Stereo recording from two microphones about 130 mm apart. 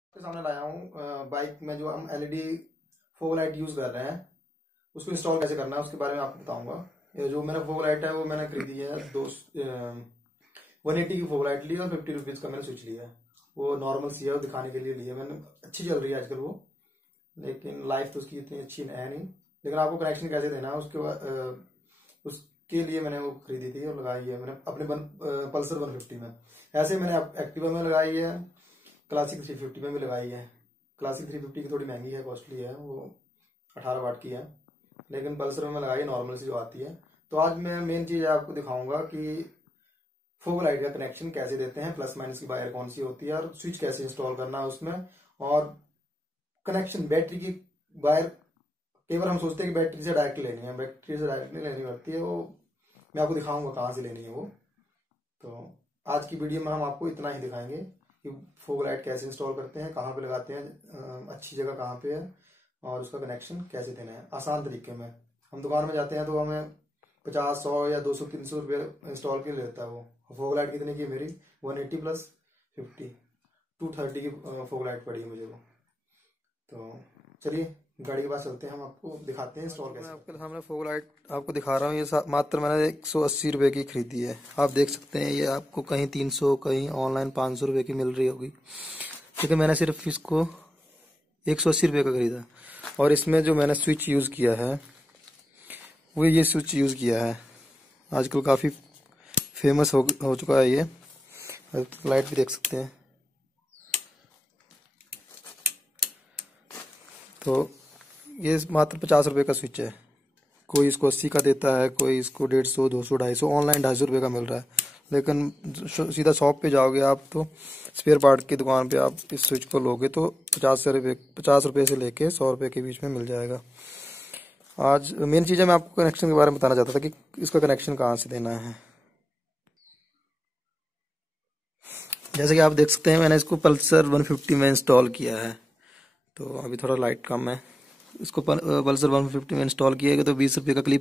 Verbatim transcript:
के सामने लाया हूँ बाइक में जो हम एलईडी फोग लाइट यूज कर रहे हैं उसको इंस्टॉल कैसे करना है उसके बारे में आपको बताऊंगा। ये जो मेरा फोग लाइट है वो मैंने खरीदी है दो वन एटी की फोग लाइट ली और फिफ्टी रुपीज का मैंने स्विच लिया है। वो नॉर्मल सी है, दिखाने के लिए लिया मैंने। अच्छी चल रही है आजकल वो, लेकिन लाइफ तो उसकी इतनी अच्छी है नहीं। लेकिन आपको कनेक्शन कैसे देना है उसके बाद उसके लिए मैंने वो खरीदी थी और लगाई है मैंने अपने बन, पल्सर वन फिफ्टी में। ऐसे मैंने एक्टिवा में लगाई है, क्लासिक थ्री फिफ्टी में भी लगाई है। क्लासिक थ्री फिफ्टी की थोड़ी महंगी है, कॉस्टली है, वो अठारह वाट की है, लेकिन पल्सर में लगाई है नॉर्मल सी जो आती है। तो आज मैं मेन चीज आपको दिखाऊंगा कि फोग लाइट का कनेक्शन कैसे देते हैं, प्लस माइनस की वायर कौन सी होती है और स्विच कैसे इंस्टॉल करना है उसमें। और कनेक्शन बैटरी की वायर, कई बार हम सोचते हैं कि बैटरी से डायरेक्ट लेनी है, बैटरी से डायरेक्ट नहीं लेनी पड़ती है। वो मैं आपको दिखाऊंगा कहाँ से लेनी है वो। तो आज की वीडियो में हम आपको इतना ही दिखाएंगे कि फोग लाइट कैसे इंस्टॉल करते हैं, कहाँ पे लगाते हैं, अच्छी जगह कहाँ पे है और उसका कनेक्शन कैसे देना है आसान तरीके में। हम दुकान में जाते हैं तो हमें पचास सौ या दो सौ तीन सौ रुपये इंस्टॉल के लिए लेता है वो। फोग लाइट कितने की मेरी one eighty plus fifty to thirty की फोग लाइट पड़ी है मुझे वो। तो चलिए गाड़ी के पास चलते हैं, हम आपको दिखाते हैं इंस्टॉल कैसे। मैं आपके सामने फोग लाइट आपको दिखा रहा हूँ। ये मात्र मैंने एक सौ अस्सी रुपये की खरीदी है। आप देख सकते हैं ये आपको कहीं तीन सौ कहीं ऑनलाइन पाँच सौ रुपये की मिल रही होगी, लेकिन मैंने सिर्फ इसको एक सौ अस्सी रुपये का खरीदा। और इसमें जो मैंने स्विच यूज किया है वो ये स्विच यूज किया है, आजकल काफी फेमस हो, हो चुका है ये। लाइट भी देख सकते हैं। तो ये मात्र पचास रुपए का स्विच है। कोई इसको अस्सी का देता है, कोई इसको डेढ़ सौ दो सौ ढाई सौ ऑनलाइन ढाई सौ रुपये का मिल रहा है। लेकिन सीधा शॉप पे जाओगे आप तो स्पेयर पार्ट की दुकान पे आप इस स्विच को लोगे तो पचास रुपये पचास रुपये से लेके सौ रुपये के बीच में मिल जाएगा। आज मेन चीज़ है, मैं आपको कनेक्शन के बारे में बताना चाहता था कि इसका कनेक्शन कहाँ से देना है। जैसे कि आप देख सकते हैं मैंने इसको पल्सर वन फिफ्टी में इंस्टॉल किया है। तो अभी थोड़ा लाइट कम है। इसको पल्सर वन फिफ्टी में इंस्टॉल किया गया तो बीस रुपये का क्लिप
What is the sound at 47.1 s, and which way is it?
Speech, 15° right (ahead or behind).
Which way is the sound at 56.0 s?
20° right (ahead or behind).